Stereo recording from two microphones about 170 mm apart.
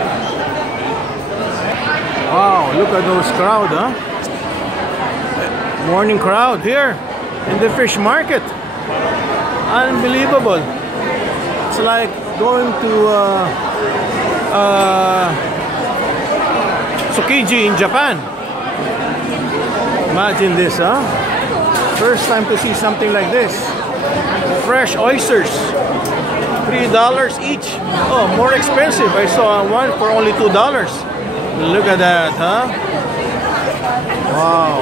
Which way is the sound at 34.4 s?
15° right (ahead or behind).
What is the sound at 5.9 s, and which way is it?
Speech, 10° right (ahead or behind).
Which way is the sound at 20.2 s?
15° right (ahead or behind).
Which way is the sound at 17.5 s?
5° right (ahead or behind).